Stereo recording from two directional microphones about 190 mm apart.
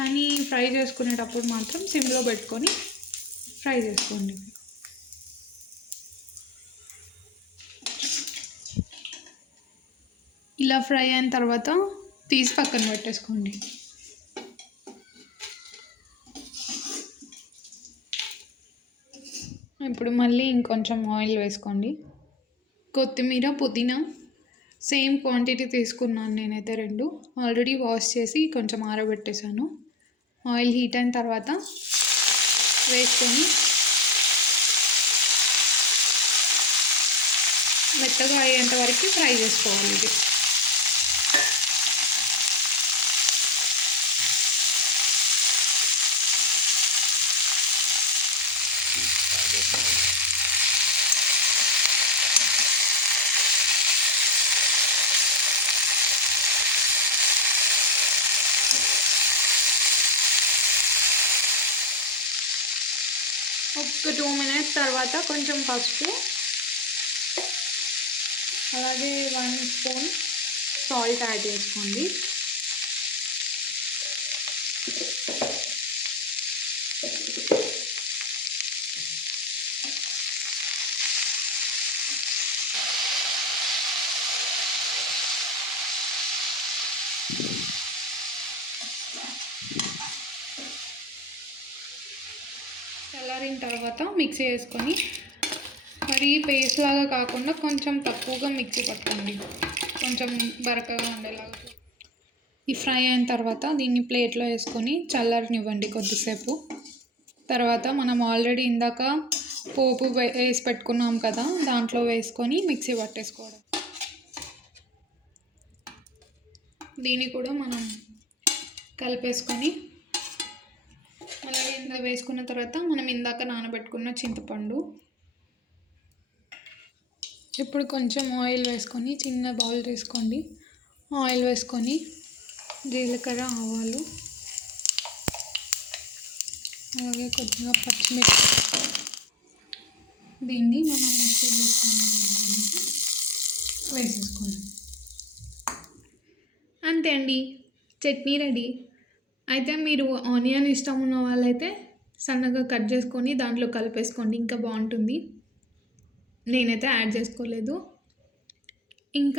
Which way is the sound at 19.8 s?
30° left (ahead or behind).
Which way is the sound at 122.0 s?
45° right (ahead or behind).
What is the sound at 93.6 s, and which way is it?
Speech, 45° right (ahead or behind).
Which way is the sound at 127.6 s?
30° left (ahead or behind).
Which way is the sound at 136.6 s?
10° right (ahead or behind).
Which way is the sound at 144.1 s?
15° right (ahead or behind).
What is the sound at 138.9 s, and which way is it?
Coin, 10° right (ahead or behind).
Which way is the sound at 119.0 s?
40° right (ahead or behind).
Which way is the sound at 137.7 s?
10° right (ahead or behind).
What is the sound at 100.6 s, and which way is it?
Speech, 45° right (ahead or behind).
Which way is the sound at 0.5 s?
60° left (ahead or behind).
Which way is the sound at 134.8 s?
10° right (ahead or behind).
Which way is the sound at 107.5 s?
50° right (ahead or behind).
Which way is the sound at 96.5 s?
40° right (ahead or behind).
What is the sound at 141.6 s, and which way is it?
Sizzle, 15° right (ahead or behind).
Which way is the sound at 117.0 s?
35° right (ahead or behind).